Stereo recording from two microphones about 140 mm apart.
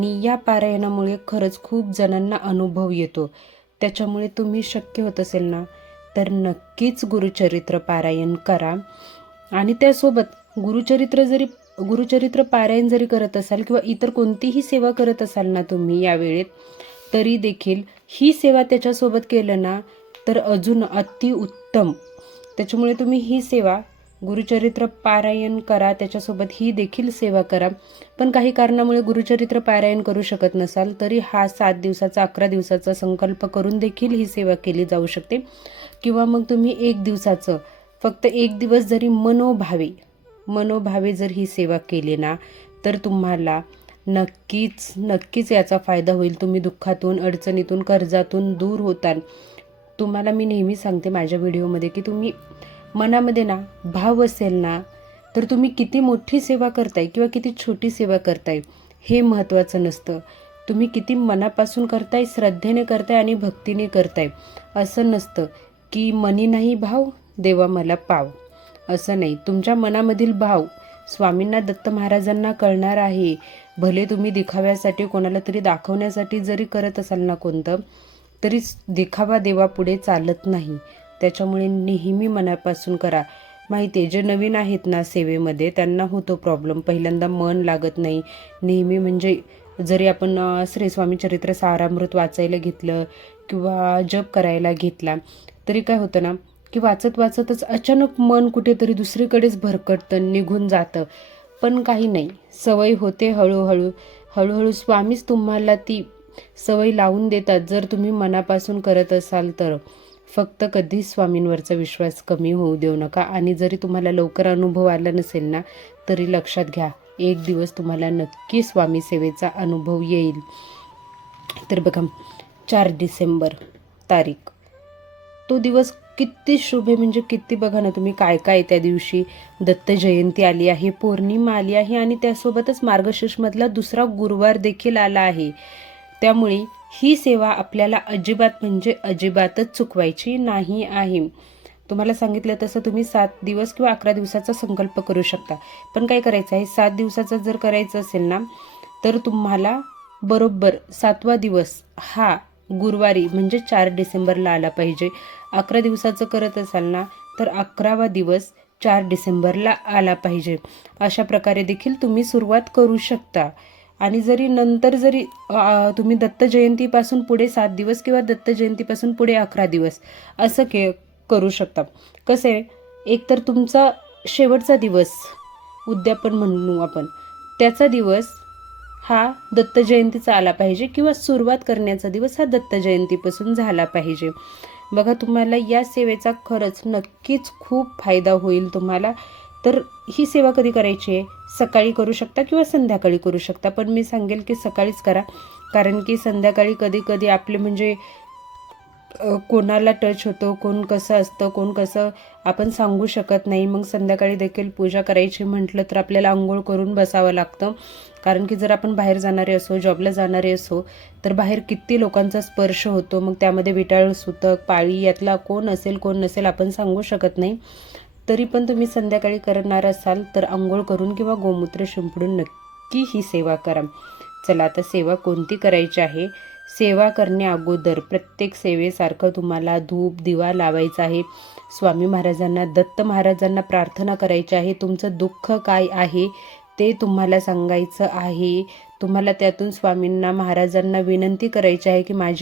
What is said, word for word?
आणि या पारायणामुळे खरंच खूप जणांना अनुभव येतो, त्याच्यामुळे तुम्ही शक्य होत असेल ना तर नक्कीच गुरुचरित्र पारायण करा. आणि त्यासोबत गुरुचरित्र जरी गुरुचरित्र पारायण जरी करत असाल किंवा इतर कोणतीही सेवा करत असाल ना तुम्ही या वेळेत, तरी देखील ही सेवा त्याच्यासोबत केलं ना तर अजून अतिउत्तम. त्याच्यामुळे तुम्ही ही सेवा गुरुचरित्र पारायण करा, त्याच्यासोबत ही देखील सेवा करा. पण काही कारणामुळे गुरुचरित्र पारायण करू शकत नसाल तरी हा सात दिवसाचा अकरा दिवसाचा संकल्प करून देखील ही सेवा केली जाऊ शकते. किंवा मग तुम्ही एक दिवसाचं फक्त एक दिवस जरी मनोभावे मनोभावे जर ही सेवा केली ना तर तुम्हाला नक्कीच नक्कीच याचा फायदा होईल. तुम्ही दुःखातून, अडचणीतून, कर्जातून दूर होताल. तुम्हाला मी नेहमी सांगते माझ्या व्हिडिओमध्ये की तुम्ही मनामध्ये ना भाव असेल ना तर तुम्ही किती मोठी सेवा करताय किंवा किती छोटी सेवा करताय हे महत्त्वाचं नसतं. तुम्ही किती मनापासून करताय, श्रद्धेने करताय आणि भक्तीने करताय. असं नसतं की मनी नाही भाव देवा मला पाव, असं नाही. तुमच्या मनामधील भाव स्वामींना, दत्त महाराजांना कळणार आहे. भले तुम्ही दिखाव्यासाठी कोणाला तरी दाखवण्यासाठी जरी करत असाल ना कोणतं, तरी दिखावा देवापुढे चालत नाही. त्याच्यामुळे नेहमी मनापासून करा. माहिती आहे जे नवीन आहेत ना सेवेमध्ये त्यांना होतो प्रॉब्लेम, पहिल्यांदा मन लागत नाही. नेहमी म्हणजे जरी आपण श्री स्वामी चरित्र सारामृत वाचायला घेतलं किंवा जप करायला घेतला तरी काय होतं ना की वाचत वाचतच अचानक मन कुठेतरी दुसरीकडेच भरकटतं, निघून जातं. पण काही नाही, सवय होते. हळूहळू हळूहळू स्वामीच तुम्हाला ती सवय लावून देतात जर तुम्ही मनापासून करत असाल तर. फक्त कधीच स्वामींवरचा विश्वास कमी होऊ देऊ नका. आणि जरी तुम्हाला लवकर अनुभव आला नसेल ना तरी लक्षात घ्या, एक दिवस तुम्हाला नक्की स्वामी सेवेचा अनुभव येईल. तर बघा, चार डिसेंबर तारीख, तो दिवस किती शुभ आहे, म्हणजे किती. बघा ना तुम्ही काय काय त्या दिवशी दत्त जयंती आली आहे, पौर्णिमा आली आहे आणि त्यासोबतच मार्गशीर्षमधला दुसरा गुरुवार देखील आला आहे. त्यामुळे ही सेवा आपल्याला अजिबात म्हणजे अजिबातच चुकवायची नाही आहे. तुम्हाला सांगितलं तसं तुम्ही सात दिवस किंवा अकरा दिवसाचा संकल्प करू शकता. पण काय करायचं आहे, सात दिवसाचा जर करायचं असेल ना तर तुम्हाला बरोबर सातवा दिवस हा गुरुवारी म्हणजे चार डिसेंबरला आला पाहिजे. अकरा दिवसाचं करत असाल ना तर अकरावा दिवस चार डिसेंबरला आला पाहिजे. अशा प्रकारे देखील तुम्ही सुरुवात करू शकता. आणि जरी नंतर जरी तुम्ही दत्त जयंतीपासून पुढे सात दिवस किंवा दत्त जयंतीपासून पुढे अकरा दिवस असं के करू शकता. कसं आहे, एकतर तुमचा शेवटचा दिवस उद्यापन म्हणू आपण, त्याचा दिवस हा दत्त जयंतीचा आला पाहिजे किंवा सुरुवात करण्याचा दिवस हा दत्त जयंतीपासून झाला पाहिजे. बघा, तुम्हाला या सेवेचा खरंच नक्कीच खूप फायदा होईल तुम्हाला. तर ही सेवा कधी करायची आहे, सकाळी करू शकता किंवा संध्याकाळी करू शकता. पण मी सांगेल की सकाळीच करा, कारण की संध्याकाळी कधी कधी आपले म्हणजे कोणाला टच होतो, कोण कसं असतं, कोण कसं आपण सांगू शकत नाही. मग संध्याकाळी देखील पूजा करायची म्हटलं तर आपल्याला आंघोळ करून बसावं लागतं. कारण की जर आपण बाहेर जाणारे असो, जॉबला जाणारे असो तर बाहेर किती लोकांचा स्पर्श होतो. मग त्यामध्ये विटाळ, सुतक, पाळी यातला कोण असेल कोण नसेल आपण सांगू शकत नाही. तरी पण तुम्ही संध्याकाळी करणार असाल तर आंघोळ करून किंवा गोमूत्र शिंपडून नक्की ही सेवा करा. चला, आता सेवा कोणती करायची आहे. सेवा करण्या अगोदर प्रत्येक सेवेसारखं तुम्हाला धूप दिवा लावायचा आहे. स्वामी महाराजांना, दत्त महाराजांना प्रार्थना करायची आहे. तुमचं दुःख काय आहे ते तुम्हाला सांगायचं आहे. तुम्हाला त्यातून स्वामींना, महाराजांना विनंती करायची आहे की माझी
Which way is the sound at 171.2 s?
45° right (ahead or behind).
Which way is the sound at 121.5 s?
60° right (ahead or behind).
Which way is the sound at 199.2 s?
70° right (ahead or behind).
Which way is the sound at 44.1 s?
50° right (ahead or behind).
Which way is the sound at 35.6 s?
40° right (ahead or behind).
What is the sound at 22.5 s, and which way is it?
Speech, 50° right (ahead or behind).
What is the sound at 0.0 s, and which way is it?
A woman's voice, 55° right (ahead or behind).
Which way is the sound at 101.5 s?
45° right (ahead or behind).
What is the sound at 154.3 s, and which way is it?
A woman's voice, 65° right (ahead or behind).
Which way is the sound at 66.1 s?
50° right (ahead or behind).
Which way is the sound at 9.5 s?
65° right (ahead or behind).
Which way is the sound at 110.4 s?
50° right (ahead or behind).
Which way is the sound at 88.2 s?
50° right (ahead or behind).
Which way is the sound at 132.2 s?
50° right (ahead or behind).